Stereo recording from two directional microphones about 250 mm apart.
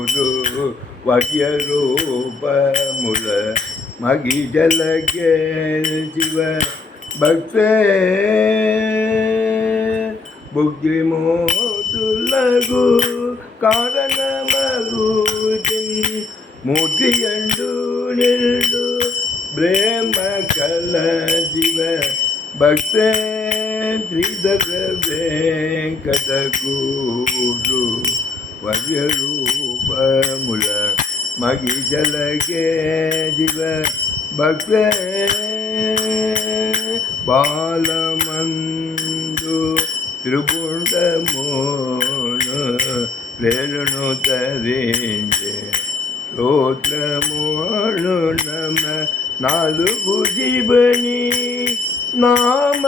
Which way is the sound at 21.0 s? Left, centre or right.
Centre.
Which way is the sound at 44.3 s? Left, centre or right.
Centre.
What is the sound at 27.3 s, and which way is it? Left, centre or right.
Speech, left.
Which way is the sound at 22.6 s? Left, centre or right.
Centre.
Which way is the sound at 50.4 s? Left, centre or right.
Centre.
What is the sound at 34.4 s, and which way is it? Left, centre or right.
Music, centre.